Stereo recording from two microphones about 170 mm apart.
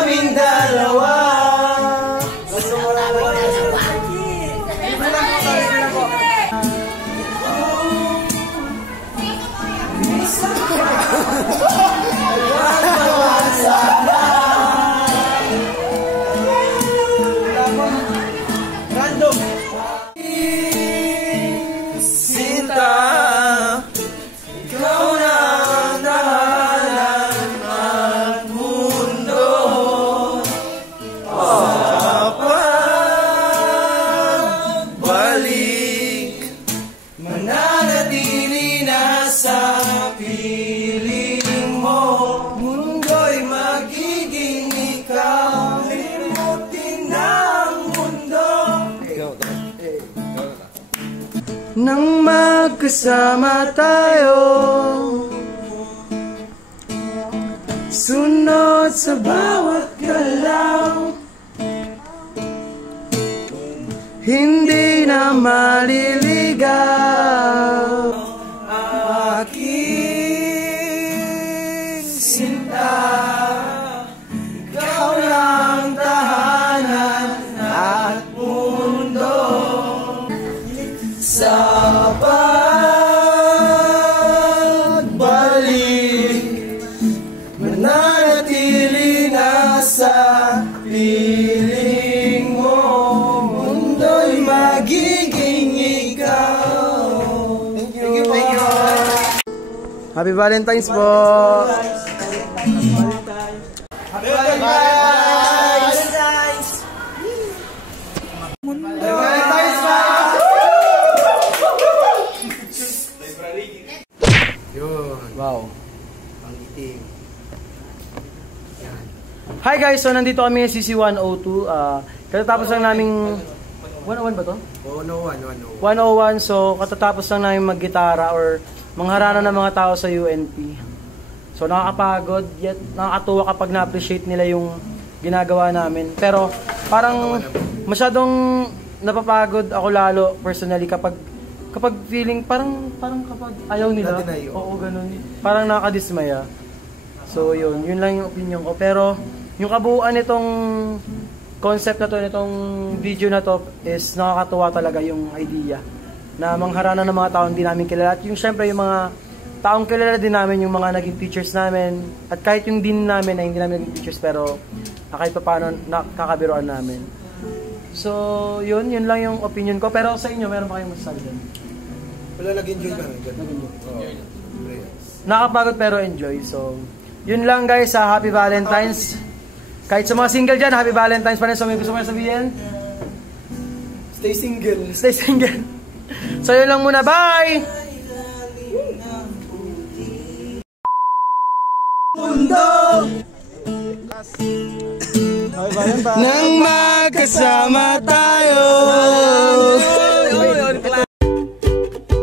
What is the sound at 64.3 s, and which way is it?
Music, 15° left (ahead or behind).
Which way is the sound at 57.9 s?
15° left (ahead or behind).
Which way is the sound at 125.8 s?
10° right (ahead or behind).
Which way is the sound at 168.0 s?
5° right (ahead or behind).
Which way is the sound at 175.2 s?
10° right (ahead or behind).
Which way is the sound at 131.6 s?
5° right (ahead or behind).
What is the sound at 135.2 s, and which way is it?
A man's voice, 10° right (ahead or behind).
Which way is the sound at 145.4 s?
10° right (ahead or behind).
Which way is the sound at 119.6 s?
10° right (ahead or behind).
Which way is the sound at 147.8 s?
10° right (ahead or behind).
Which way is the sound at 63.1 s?
30° left (ahead or behind).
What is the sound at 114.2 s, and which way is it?
Whack, centre (ahead or behind).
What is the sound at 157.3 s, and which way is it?
A man's voice, 10° right (ahead or behind).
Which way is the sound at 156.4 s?
5° right (ahead or behind).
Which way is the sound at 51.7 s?
10° left (ahead or behind).